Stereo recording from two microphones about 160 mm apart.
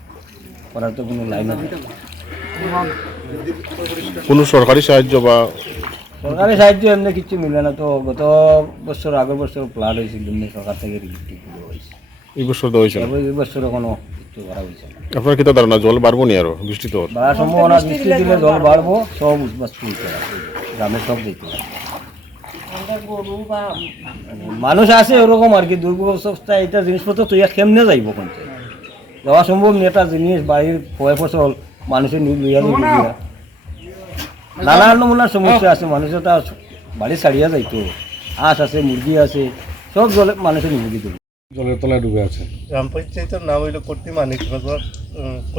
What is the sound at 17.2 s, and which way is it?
Speech, 35° right (ahead or behind).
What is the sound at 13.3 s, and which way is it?
A man's voice, 25° right (ahead or behind).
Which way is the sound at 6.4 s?
25° right (ahead or behind).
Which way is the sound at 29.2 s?
30° right (ahead or behind).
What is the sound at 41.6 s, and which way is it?
Speech, 70° right (ahead or behind).